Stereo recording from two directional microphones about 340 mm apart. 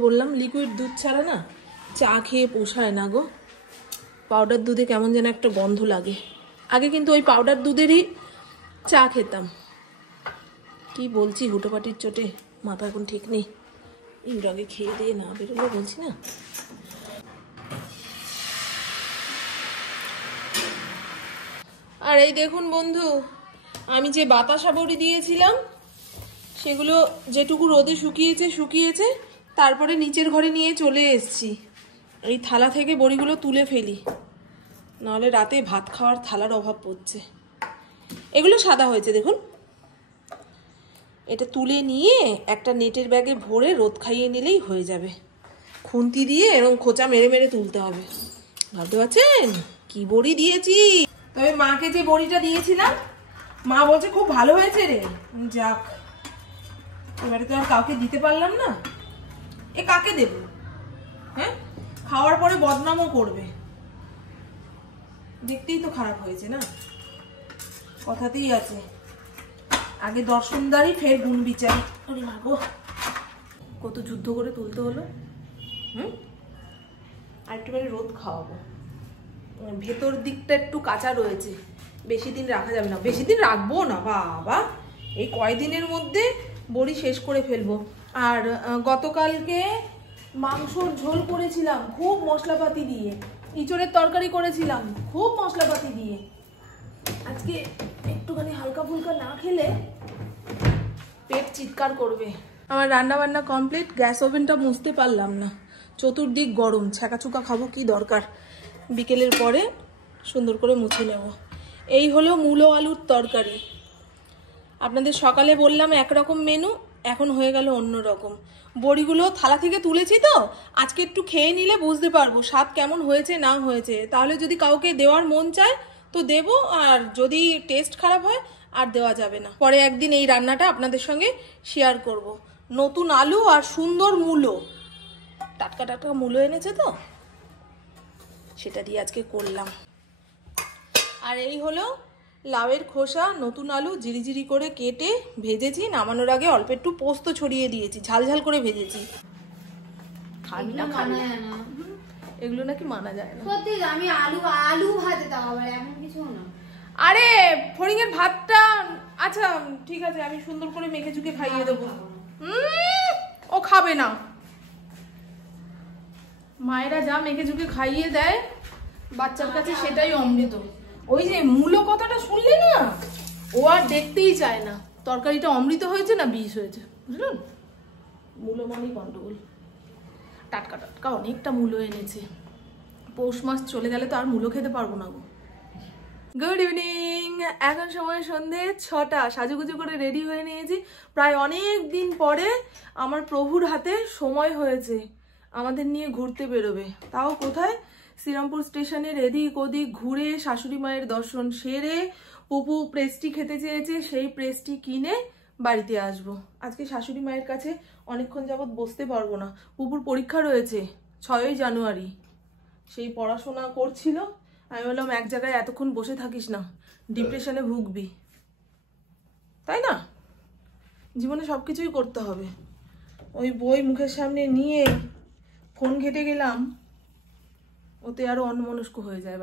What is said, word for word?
বললাম লিকুইড দুধ ছাড়া না চা খেয়ে পোষায় না গো, পাউডার দুধে কেমন যেন একটা গন্ধ লাগে। আগে কিন্তু ওই পাউডার দুধেরই চা খেতাম। কি বলছি হুটোপাটির চোটে মাথা এখন ঠিক নেই। এই আগে খেয়ে দিয়ে না বেরোলে বলছি না। আর এই দেখুন বন্ধু, আমি যে বাতাসা বড়ি দিয়েছিলাম সেগুলো যেটুকু রোদে শুকিয়েছে শুকিয়েছে তারপরে নিচের ঘরে নিয়ে চলে এসেছি। এই থালা থেকে বড়িগুলো তুলে ফেলি, নাহলে রাতে ভাত খাওয়ার থালার অভাব পড়ছে। এগুলো সাদা হয়েছে দেখুন। এটা তুলে নিয়ে একটা নেটের ব্যাগে ভরে রোদ খাইয়ে নিলেই হয়ে যাবে। খুন্তি দিয়ে এরকম খোঁচা মেরে মেরে তুলতে হবে। ভাবতে পারছেন কি বড়ি দিয়েছি। তবে মাকে যে বড়িটা দিয়েছিলাম মা বলছে খুব ভালো হয়েছে রে। যাক, এবারে তো আর কাউকে দিতে পারলাম না। এ কাকে দেব? হ্যাঁ, খাওয়ার পরে বদনামও করবে। দেখতেই তো খারাপ হয়েছে না। কথাতেই আছে আগে দর্শনদারি ফের গুণ বিচার। আরে মা গো, কত যুদ্ধ করে তুলতে হলো। হুম, আর একটুখানি রোদ খাওয়াবো। ভেতর দিকটা একটু কাঁচা রয়েছে, বেশি দিন রাখা যাবে না। বেশি দিন রাখবো না বাবা, এই কয়দিনের মধ্যে বড়ি শেষ করে ফেলবো। আর গতকালকে মাংসর ঝোল করেছিলাম খুব মশলাপাতি দিয়ে, ইঁচড়ের তরকারি করেছিলাম খুব মশলাপাতি দিয়ে। আজকে একটুখানি হালকা ফুলকা না খেলে পেট চিৎকার করবে। আমার রান্না বান্না কমপ্লিট। গ্যাস ওভেনটা মুছতে পারলাম না, চতুর্দিক গরম। ছ্যাঁকাচুকা খাবো কি দরকার, বিকেলের পরে সুন্দর করে মুছে নেব। এই হলো মূলো আলুর তরকারি। আপনাদের সকালে বললাম একরকম মেনু, এখন হয়ে গেল অন্য রকম। বড়িগুলো থালা থেকে তুলেছি তো, আজকে একটু খেয়ে নিলে বুঝতে পারবো স্বাদ কেমন হয়েছে না হয়েছে। তাহলে যদি কাউকে দেওয়ার মন চায় তো দেব, আর যদি টেস্ট খারাপ হয় আর দেওয়া যাবে না। পরে একদিন এই রান্নাটা আপনাদের সঙ্গে শেয়ার করব। নতুন আলু আর সুন্দর মূলো, টাটকা টাটকা মূলো এনেছে তো, সেটা দিয়ে আজকে করলাম। আর এই হলো লাউয়ের খোসা, নতুন আলু জিরিজিরি করে কেটে ভেজেছি। নামানোর আগে অল্প একটু পোস্ত ছড়িয়ে দিয়েছি, ঝাল ঝাল করে ভেজেছি। খাবি না খাবি না, এগুলো নাকি মানা যায় না। সত্যি আমি আলু আলু ভাতে দাও আবার এমন কিছু না। আরে ফড়িং এর ভাতটা আচ্ছা ঠিক আছে, আমি সুন্দর করে মেখে চুকে খাইয়ে দেবো। হুম, ও খাবে না। মায়েরা যা মেখে চুকে খাইয়ে দেয় বাচ্চার কাছে সেটাই অমৃত। ওই যে মূলো কথাটা শুনলে না, ও আর দেখতেই চায় না তরকারিটা অমৃত হয়েছে না বিষ হয়েছে, বুঝলেন? মূলো মানেই গন্ডগোল। টাটকা টাটকা অনেকটা মূলো এনেছে। পৌষ মাস চলে গেলে তো আর মূলো খেতে পারবো না গো। গুড ইভিনিং, এখন সময় সন্ধে ছটা। সাজুগুজু করে রেডি হয়ে নিয়েছি। প্রায় অনেক দিন পরে আমার প্রভুর হাতে সময় হয়েছে আমাদের নিয়ে ঘুরতে বেরোবে। তাও কোথায়? শ্রীরামপুর স্টেশনের এদিক ওদিক ঘুরে শাশুড়ি মায়ের দর্শন সেরে, পুপু প্রেস্টি খেতে চেয়েছে, সেই প্রেস্টি কিনে বাড়িতে আসবো। আজকে শাশুড়ি মায়ের কাছে অনেকক্ষণ যাবৎ বসতে পারবো না। পুপুর পরীক্ষা রয়েছে ছয়ই জানুয়ারি, সেই পড়াশোনা করছিল। আমি বললাম এক জায়গায় এতক্ষণ বসে থাকিস না, ডিপ্রেশনে ভুগবি, তাই না? জীবনে সব কিছুই করতে হবে। ওই বই মুখের সামনে নিয়ে ফোন ঘেটে গেলাম, ওতে আরো অন্যমনস্ক হয়ে যায়।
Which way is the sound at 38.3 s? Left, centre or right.
Centre.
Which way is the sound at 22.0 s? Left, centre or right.
Centre.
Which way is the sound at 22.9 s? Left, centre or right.
Centre.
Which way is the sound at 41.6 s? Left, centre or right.
Right.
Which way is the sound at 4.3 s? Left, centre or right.
Centre.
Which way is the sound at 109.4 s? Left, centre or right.
Centre.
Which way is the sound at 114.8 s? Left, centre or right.
Centre.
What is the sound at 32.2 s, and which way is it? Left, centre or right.
Speech, centre.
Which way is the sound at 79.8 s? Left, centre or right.
Centre.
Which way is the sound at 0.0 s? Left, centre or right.
Centre.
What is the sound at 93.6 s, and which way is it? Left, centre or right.
A woman's voice, centre.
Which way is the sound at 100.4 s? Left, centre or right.
Centre.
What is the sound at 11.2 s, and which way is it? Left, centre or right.
A woman's voice, centre.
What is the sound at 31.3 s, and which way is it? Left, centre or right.
Speech, right.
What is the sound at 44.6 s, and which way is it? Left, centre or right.
Speech, centre.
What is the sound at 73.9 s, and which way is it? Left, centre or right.
A woman's voice, centre.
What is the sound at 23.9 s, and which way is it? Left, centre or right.
Speech, centre.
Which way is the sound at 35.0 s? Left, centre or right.
Centre.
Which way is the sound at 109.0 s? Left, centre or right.
Right.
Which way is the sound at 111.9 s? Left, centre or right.
Centre.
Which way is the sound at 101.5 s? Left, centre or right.
Centre.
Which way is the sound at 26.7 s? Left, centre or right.
Centre.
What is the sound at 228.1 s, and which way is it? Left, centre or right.
A woman's voice, centre.